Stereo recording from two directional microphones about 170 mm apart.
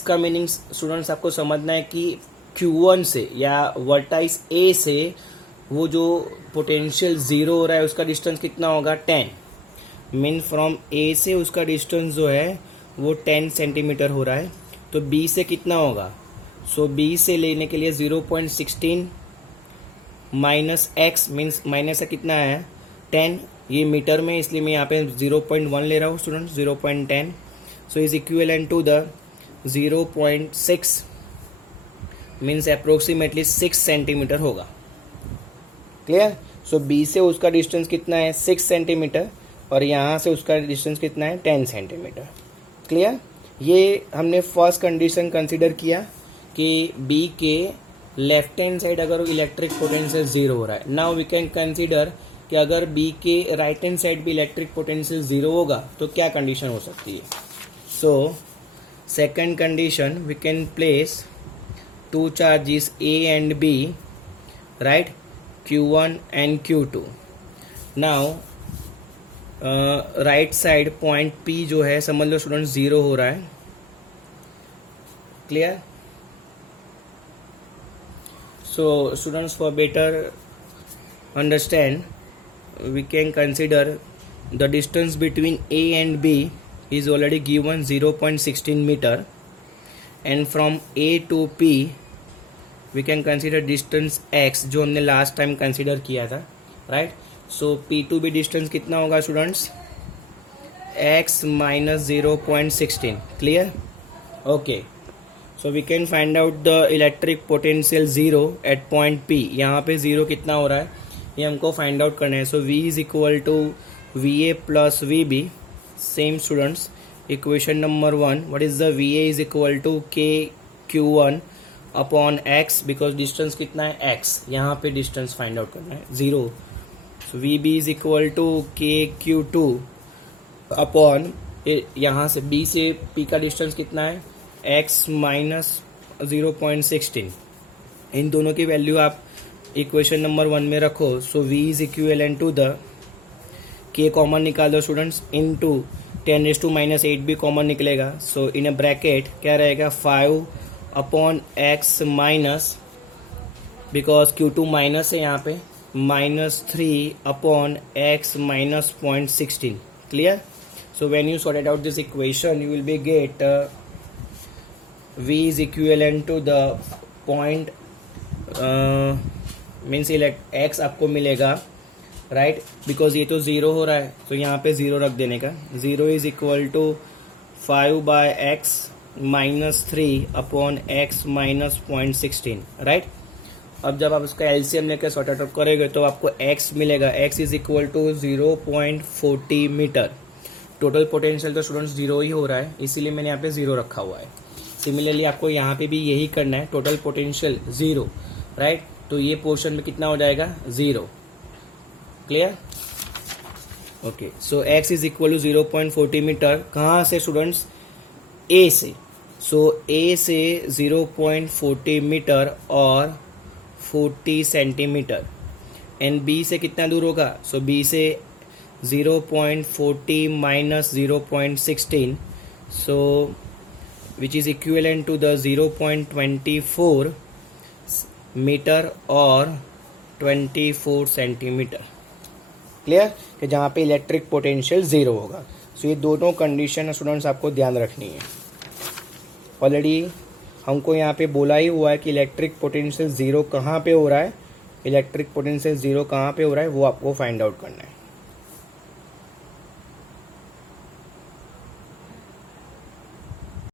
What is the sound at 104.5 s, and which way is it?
Speech, 30° left (ahead or behind).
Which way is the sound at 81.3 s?
65° left (ahead or behind).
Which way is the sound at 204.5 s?
60° left (ahead or behind).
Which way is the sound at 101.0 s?
65° left (ahead or behind).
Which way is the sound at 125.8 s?
45° left (ahead or behind).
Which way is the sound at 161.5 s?
30° left (ahead or behind).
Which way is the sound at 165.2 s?
65° left (ahead or behind).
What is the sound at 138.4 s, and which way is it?
Speech, 55° left (ahead or behind).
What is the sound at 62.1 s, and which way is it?
Speech, 75° left (ahead or behind).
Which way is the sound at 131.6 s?
40° left (ahead or behind).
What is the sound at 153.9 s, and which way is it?
Speech, 50° left (ahead or behind).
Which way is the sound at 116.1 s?
60° left (ahead or behind).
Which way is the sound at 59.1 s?
70° left (ahead or behind).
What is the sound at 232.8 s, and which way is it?
Speech, centre (ahead or behind).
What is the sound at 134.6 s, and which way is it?
Speech, 45° left (ahead or behind).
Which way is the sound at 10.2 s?
45° left (ahead or behind).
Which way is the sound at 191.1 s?
25° left (ahead or behind).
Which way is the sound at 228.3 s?
55° left (ahead or behind).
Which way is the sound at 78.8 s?
30° left (ahead or behind).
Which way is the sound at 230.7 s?
55° left (ahead or behind).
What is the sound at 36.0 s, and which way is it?
Speech, 5° left (ahead or behind).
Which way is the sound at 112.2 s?
50° left (ahead or behind).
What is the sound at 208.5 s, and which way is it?
Speech, 40° left (ahead or behind).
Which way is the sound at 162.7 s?
60° left (ahead or behind).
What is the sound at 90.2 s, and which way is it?
Speech, 65° left (ahead or behind).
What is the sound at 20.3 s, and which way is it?
Speech, 40° left (ahead or behind).